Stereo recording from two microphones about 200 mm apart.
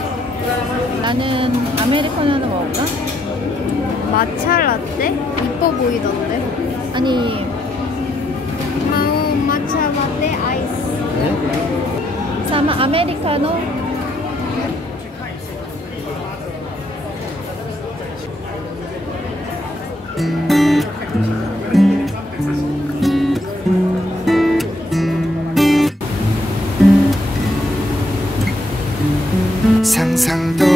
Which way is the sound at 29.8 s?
Centre (ahead or behind).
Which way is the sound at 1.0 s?
25° right (ahead or behind).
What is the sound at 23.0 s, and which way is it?
Music, centre (ahead or behind).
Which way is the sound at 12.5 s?
25° right (ahead or behind).